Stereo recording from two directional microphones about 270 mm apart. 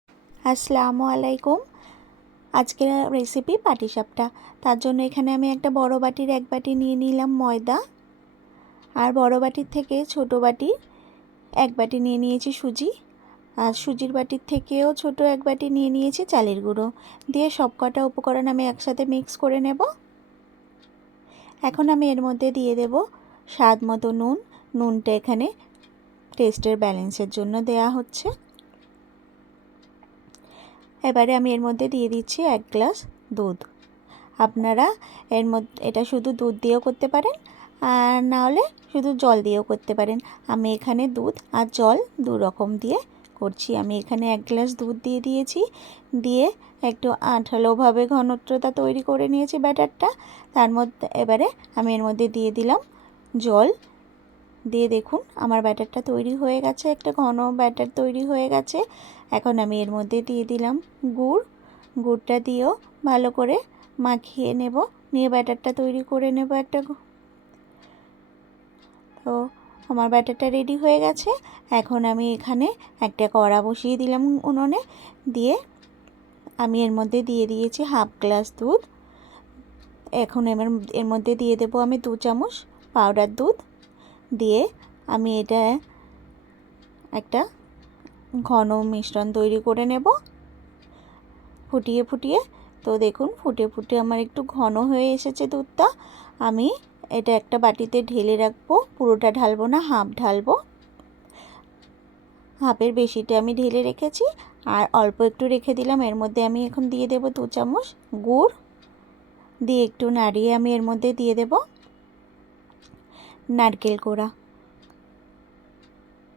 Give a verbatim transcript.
আসসালামু আলাইকুম। আজকের রেসিপি পাটিসাপটা। তার জন্য এখানে আমি একটা বড় বাটির এক বাটি নিয়ে নিলাম ময়দা, আর বড় বাটির থেকে ছোট বাটি এক বাটি নিয়ে নিয়েছি সুজি, আর সুজির বাটির থেকেও ছোট এক বাটি নিয়ে নিয়েছি চালের গুঁড়ো। দিয়ে সব কটা উপকরণ আমি একসাথে মিক্স করে নেব। এখন আমি এর মধ্যে দিয়ে দেব স্বাদ মতো নুন। নুনটা এখানে টেস্টের ব্যালেন্সের জন্য দেয়া হচ্ছে। এবারে আমি এর মধ্যে দিয়ে দিচ্ছি এক গ্লাস দুধ। আপনারা এর মধ্যে এটা শুধু দুধ দিয়েও করতে পারেন, আর না হলে শুধু জল দিয়েও করতে পারেন। আমি এখানে দুধ আর জল দু রকম দিয়ে করছি। আমি এখানে এক গ্লাস দুধ দিয়ে দিয়েছি, দিয়ে একটু আঠালোভাবে ঘনত্বতা তৈরি করে নিয়েছি ব্যাটারটা। তার মধ্যে এবারে আমি এর মধ্যে দিয়ে দিলাম জল। দিয়ে দেখুন আমার ব্যাটারটা তৈরি হয়ে গেছে, একটা ঘন ব্যাটার তৈরি হয়ে গেছে। এখন আমি এর মধ্যে দিয়ে দিলাম গুড়। গুড়টা দিয়েও ভালো করে মাখিয়ে নেব, নিয়ে ব্যাটারটা তৈরি করে নেব একটা। তো আমার ব্যাটারটা রেডি হয়ে গেছে। এখন আমি এখানে একটা কড়া বসিয়ে দিলাম উনুনে, দিয়ে আমি এর মধ্যে দিয়ে দিয়েছি হাফ গ্লাস দুধ। এখন এর এর মধ্যে দিয়ে দেব আমি দু চামচ পাউডার দুধ। দিয়ে আমি এটা একটা ঘন মিশ্রণ তৈরি করে নেব ফুটিয়ে ফুটিয়ে। তো দেখুন ফুটে ফুটে আমার একটু ঘন হয়ে এসেছে দুধটা। আমি এটা একটা বাটিতে ঢেলে রাখবো, পুরোটা ঢালবো না, হাফ ঢালবো। হাফের বেশিটা আমি ঢেলে রেখেছি, আর অল্প একটু রেখে দিলাম। এর মধ্যে আমি এখন দিয়ে দেব দু চামচ গুড়। দিয়ে একটু নাড়িয়ে আমি এর মধ্যে দিয়ে দেব নারকেল কোড়া।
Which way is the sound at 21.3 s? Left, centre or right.
Right.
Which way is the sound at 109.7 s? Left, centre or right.
Right.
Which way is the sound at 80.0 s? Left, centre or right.
Right.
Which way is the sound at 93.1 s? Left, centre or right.
Right.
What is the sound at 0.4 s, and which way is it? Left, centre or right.
Speech, right.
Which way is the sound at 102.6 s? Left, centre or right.
Right.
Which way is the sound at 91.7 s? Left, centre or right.
Right.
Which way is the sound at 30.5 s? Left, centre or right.
Right.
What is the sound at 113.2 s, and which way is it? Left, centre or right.
A woman's voice, right.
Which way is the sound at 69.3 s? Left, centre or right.
Right.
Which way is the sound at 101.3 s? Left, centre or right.
Right.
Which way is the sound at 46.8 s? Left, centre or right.
Right.